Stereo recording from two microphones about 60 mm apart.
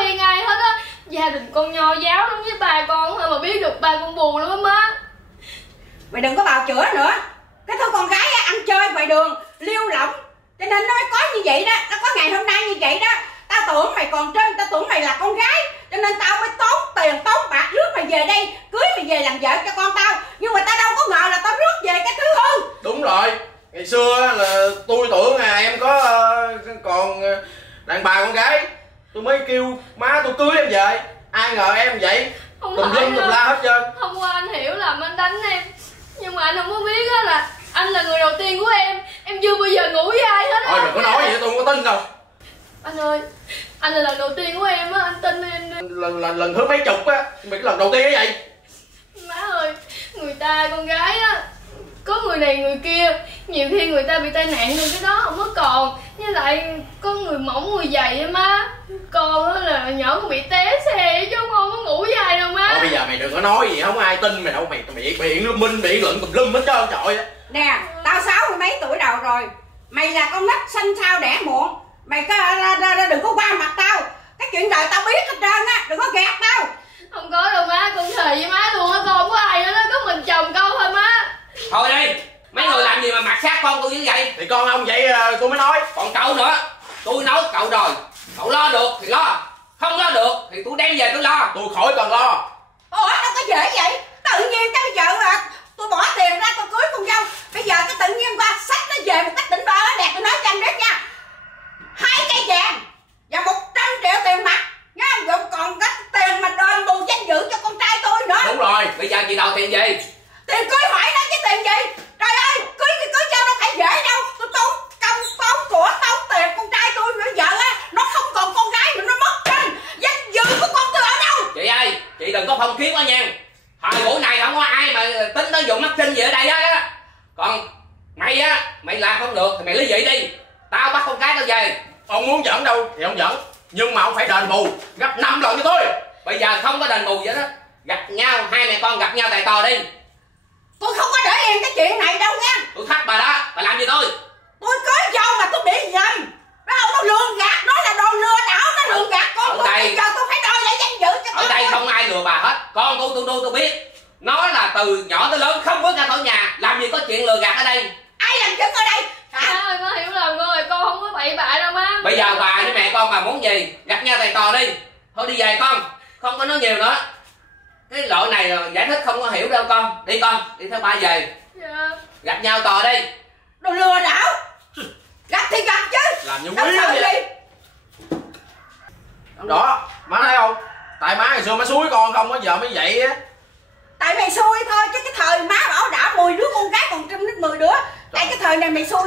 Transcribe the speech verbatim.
Ai hết á. Gia đình con nho giáo lắm với ba con thôi mà biết được ba con buồn lắm á má. Mày đừng có bào chữa nữa. Cái thứ con gái ăn chơi ngoài đường liêu lỏng cho nên nó mới có như vậy đó. Nó có ngày hôm nay như vậy đó. Tao tưởng mày còn trên, tao tưởng mày là con gái cho nên tao mới tốn tiền tốn bạc rước mày về đây, cưới mày về làm vợ cho con tao. Nhưng mà tao đâu có ngờ là tao rước về cái thứ hư. Đúng rồi, ngày xưa là tôi tưởng là em có uh, còn đàn bà con gái, tôi mới kêu má tôi cưới em về. Ai ngờ em vậy, tùm lum tùm la hết trơn. Hôm qua anh hiểu lầm anh đánh em, nhưng mà anh không có biết á là anh là người đầu tiên của em. Em chưa bao giờ ngủ với ai hết á. Thôi đừng có nói vậy, tôi không có tin đâu. Anh ơi, anh là lần đầu tiên của em á, anh tin em đi. Lần lần lần thứ mấy chục á, mày cái lần đầu tiên vậy. Má ơi, người ta con gái á, có người này người kia, nhiều khi người ta bị tai nạn rồi cái đó không có còn. Với lại có người mỏng người dày á má. Con á là nhỏ con bị té xe chứ không có ngủ với ai đâu má. Thôi bây giờ mày đừng có nói gì, không ai tin mày đâu. Mày mày biện minh biện luận tùm lum hết trơn trời á. Nè, tao sáu mươi mấy tuổi đầu rồi, mày là con nít sinh sao đẻ muộn. Mày có ra, ra, ra, đừng có qua mặt tao. Cái chuyện đời tao biết hết trơn á, đừng có gạt tao. Không có đâu má, con thề với má luôn á, con không có ai nữa đó, có mình chồng con thôi má. Thôi đi, mấy người làm gì mà mặt sát con tôi như vậy? Thì con ông vậy tôi mới nói. Còn cậu nữa, tôi nói cậu rồi. Cậu lo được thì lo, không lo được thì tôi đem về tôi lo. Tôi khỏi cần lo. Ủa đâu có dễ vậy? Tự nhiên cái bây giờ là tôi bỏ tiền ra tôi cưới con dâu, bây giờ cái tự nhiên qua xách nó về một cách tỉnh bơ đẹp. Tôi nói cho anh biết nha, hai cây vàng và một trăm triệu tiền mặt nhá, rồi còn cái tiền mà đền bù danh dự cho con trai tôi nữa. Đúng rồi, bây giờ chị đòi tiền gì? Tiền cưới hỏi đó chứ tiền gì? Trời ơi, cưới thì cưới nhau đâu phải dễ đâu. Tôi tốn công tốn của tốn tiền con trai tôi nữa, vợ á nó không còn con gái nữa, nó mất trên danh dự của con tôi ở đâu. Chị ơi, chị đừng có phong khiết quá nha. Hồi buổi này không có ai mà tính tới vụ mắc sinh gì ở đây á. Còn mày á, mày làm không được thì mày ly dị đi. Tao bắt con gái tao về. Ông muốn dẫn đâu thì ông dẫn, nhưng mà ông phải đền bù gấp năm lần cho tôi. Bây giờ không có đền bù vậy đó. Gặp nhau, hai mẹ con gặp nhau tại tòa đi. Tôi không có để yên cái chuyện này đâu nha. Tôi thách bà đó, bà làm gì tôi? Tôi cưới dâu mà tôi bị nhầm. Nó không có lường gạt, nó là đồ lừa đảo, nó lường gạt con tôi. Bây giờ tôi phải đòi lại danh dự cho con. Ở đây không ai lừa bà hết. Con tôi tôi tôi tôi biết. Nó là từ nhỏ tới lớn không bước ra khỏi nhà, làm gì có chuyện lừa gạt ở đây. Ai làm chứng ở đây? Má ơi, má hiểu lầm con rồi, con không có bậy bạ đâu má. Bây giờ bà với mẹ con bà muốn gì gặp nhau tại tòa đi. Thôi đi về con, không có nói nhiều nữa. Cái loại này là giải thích không có hiểu đâu con. Đi con, đi theo ba về. Dạ. Gặp nhau tòa đi. Đồ lừa đảo. Gặp thì gặp chứ. Làm như quý vậy. Đó, má thấy không? Tại má ngày xưa má xúi con không có, giờ mới vậy á. Tại mày xui thôi chứ cái thời má bảo đã mười đứa con gái còn trăm nít mười đứa. Tại cái thời này mày xui.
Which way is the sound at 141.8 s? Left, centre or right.
Centre.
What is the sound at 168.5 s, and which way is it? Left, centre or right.
A child's voice, centre.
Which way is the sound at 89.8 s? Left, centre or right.
Centre.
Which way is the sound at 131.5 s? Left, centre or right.
Centre.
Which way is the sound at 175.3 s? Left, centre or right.
Centre.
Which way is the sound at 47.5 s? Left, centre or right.
Centre.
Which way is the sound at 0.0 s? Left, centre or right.
Centre.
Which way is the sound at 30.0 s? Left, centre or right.
Centre.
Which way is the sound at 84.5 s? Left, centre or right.
Centre.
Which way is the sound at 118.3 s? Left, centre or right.
Centre.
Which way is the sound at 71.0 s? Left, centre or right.
Centre.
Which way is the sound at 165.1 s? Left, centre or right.
Centre.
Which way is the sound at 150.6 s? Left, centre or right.
Centre.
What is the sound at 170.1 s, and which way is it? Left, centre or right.
A child's voice, centre.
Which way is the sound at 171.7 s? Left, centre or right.
Centre.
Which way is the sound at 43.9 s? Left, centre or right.
Centre.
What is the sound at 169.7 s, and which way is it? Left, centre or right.
A child's voice, centre.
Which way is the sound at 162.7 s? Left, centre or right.
Centre.